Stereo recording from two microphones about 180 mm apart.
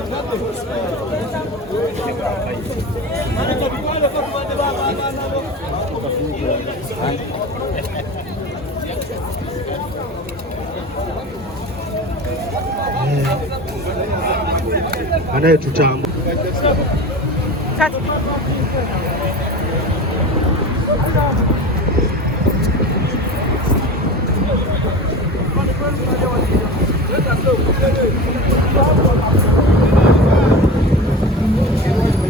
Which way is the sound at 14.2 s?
60° right (ahead or behind).